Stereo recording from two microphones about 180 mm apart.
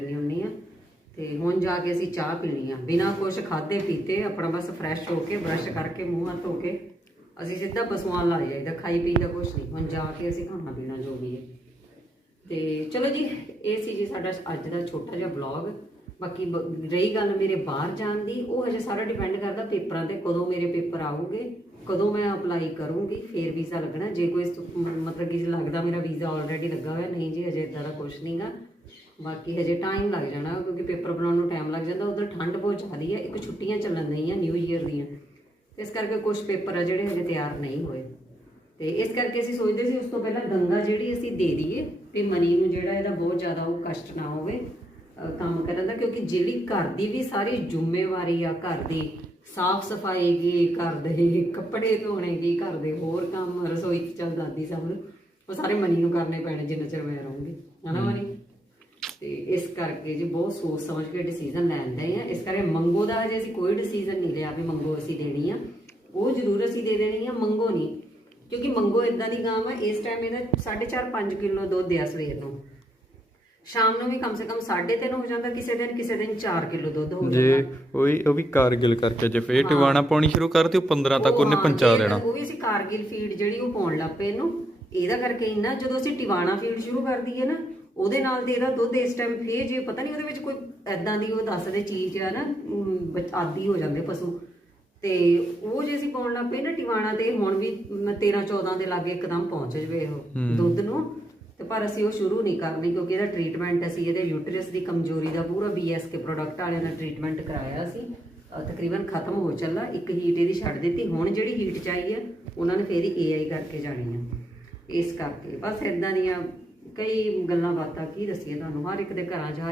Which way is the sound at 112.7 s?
20° left (ahead or behind).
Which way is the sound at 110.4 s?
20° left (ahead or behind).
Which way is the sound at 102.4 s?
20° left (ahead or behind).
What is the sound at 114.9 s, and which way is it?
A woman's voice, 20° left (ahead or behind).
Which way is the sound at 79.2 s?
10° left (ahead or behind).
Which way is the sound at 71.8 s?
20° left (ahead or behind).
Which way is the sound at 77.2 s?
15° left (ahead or behind).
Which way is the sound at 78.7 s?
25° left (ahead or behind).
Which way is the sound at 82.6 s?
15° left (ahead or behind).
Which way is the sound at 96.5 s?
15° left (ahead or behind).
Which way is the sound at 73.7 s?
20° left (ahead or behind).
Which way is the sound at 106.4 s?
15° left (ahead or behind).